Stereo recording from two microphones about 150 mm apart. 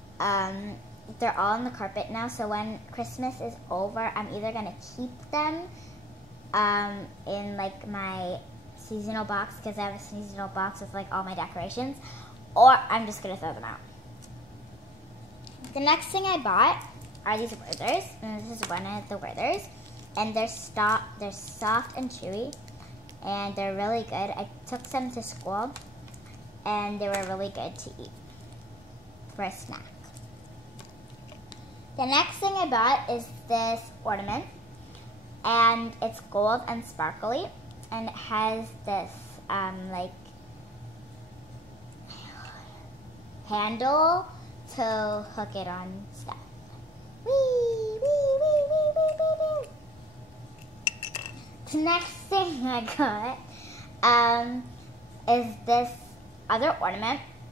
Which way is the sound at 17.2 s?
20° left (ahead or behind).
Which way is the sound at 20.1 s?
20° left (ahead or behind).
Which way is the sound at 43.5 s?
25° left (ahead or behind).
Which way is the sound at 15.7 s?
35° left (ahead or behind).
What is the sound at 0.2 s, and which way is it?
A woman's voice, 20° left (ahead or behind).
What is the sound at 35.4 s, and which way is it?
A woman's voice, 15° left (ahead or behind).